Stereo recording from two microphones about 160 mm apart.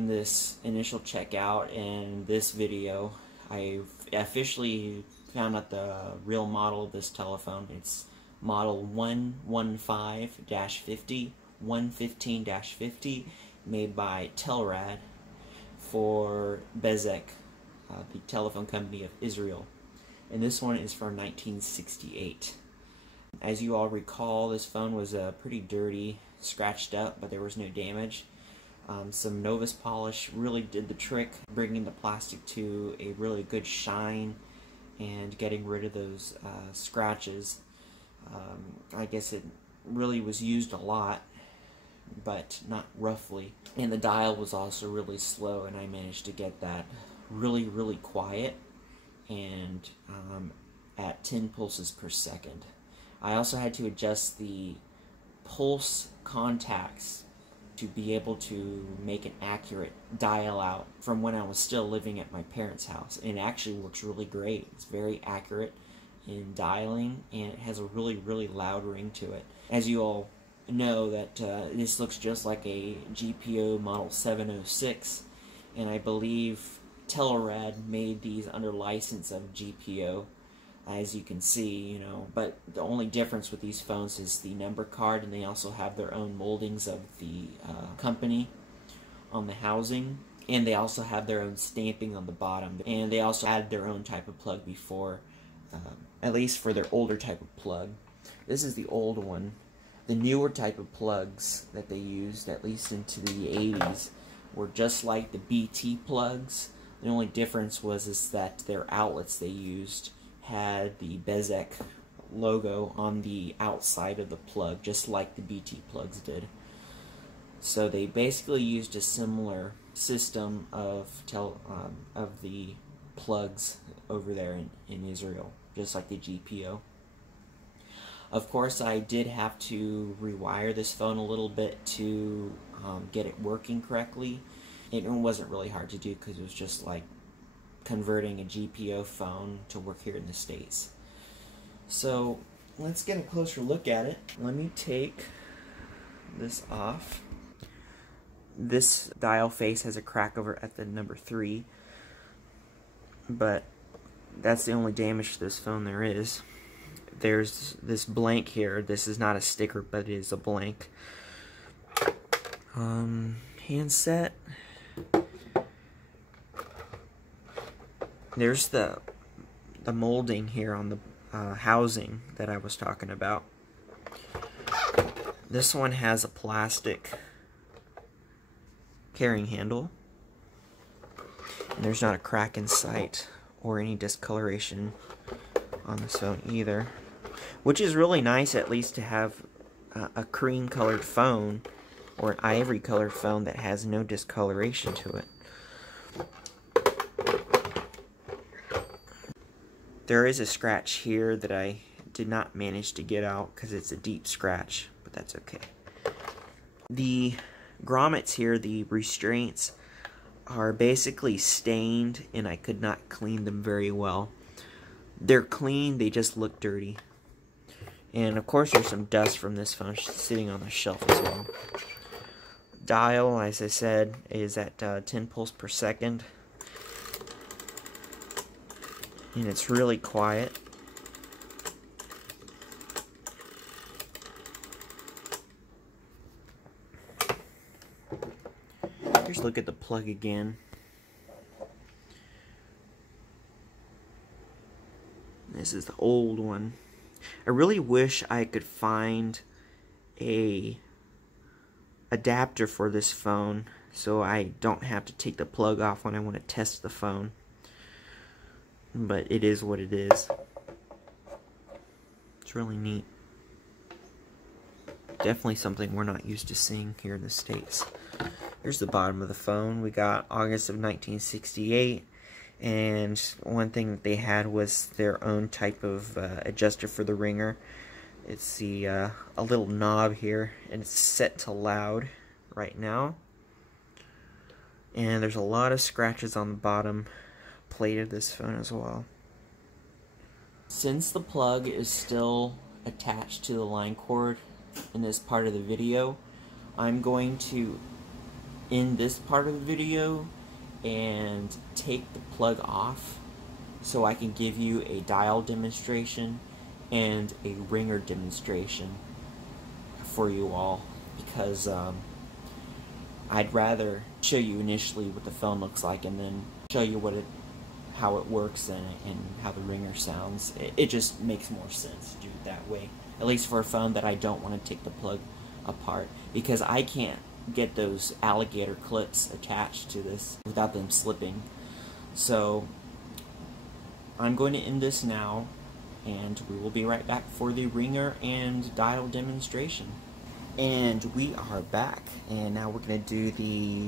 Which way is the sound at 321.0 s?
40° right (ahead or behind).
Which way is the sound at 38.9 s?
35° right (ahead or behind).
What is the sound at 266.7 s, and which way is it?
Speech, 15° left (ahead or behind).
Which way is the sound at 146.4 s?
15° right (ahead or behind).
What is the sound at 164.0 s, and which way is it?
Speech, centre (ahead or behind).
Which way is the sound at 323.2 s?
35° right (ahead or behind).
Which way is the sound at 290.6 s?
35° right (ahead or behind).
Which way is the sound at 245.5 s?
5° right (ahead or behind).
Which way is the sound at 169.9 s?
Centre (ahead or behind).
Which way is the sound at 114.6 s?
40° right (ahead or behind).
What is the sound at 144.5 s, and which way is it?
Speech, 15° right (ahead or behind).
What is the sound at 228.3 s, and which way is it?
Sewing machine, 10° left (ahead or behind).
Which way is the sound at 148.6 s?
10° right (ahead or behind).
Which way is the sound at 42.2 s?
40° right (ahead or behind).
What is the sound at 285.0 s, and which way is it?
Speech, 5° left (ahead or behind).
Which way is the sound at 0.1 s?
40° right (ahead or behind).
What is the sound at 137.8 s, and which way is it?
Speech, 40° right (ahead or behind).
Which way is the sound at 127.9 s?
35° right (ahead or behind).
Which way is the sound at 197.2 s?
10° left (ahead or behind).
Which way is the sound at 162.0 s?
Centre (ahead or behind).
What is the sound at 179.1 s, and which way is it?
Speech, centre (ahead or behind).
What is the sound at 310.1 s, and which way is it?
Speech, 35° right (ahead or behind).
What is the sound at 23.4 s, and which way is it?
Speech, 40° right (ahead or behind).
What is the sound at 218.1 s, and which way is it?
Speech, 5° right (ahead or behind).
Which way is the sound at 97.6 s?
30° right (ahead or behind).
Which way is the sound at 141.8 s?
35° right (ahead or behind).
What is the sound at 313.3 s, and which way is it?
Speech, 35° right (ahead or behind).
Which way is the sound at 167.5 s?
Centre (ahead or behind).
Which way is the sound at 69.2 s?
35° right (ahead or behind).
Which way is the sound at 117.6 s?
35° right (ahead or behind).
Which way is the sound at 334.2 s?
30° right (ahead or behind).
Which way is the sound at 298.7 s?
35° right (ahead or behind).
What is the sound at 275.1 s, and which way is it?
Speech, 5° left (ahead or behind).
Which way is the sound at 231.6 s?
10° left (ahead or behind).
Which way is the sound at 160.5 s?
5° left (ahead or behind).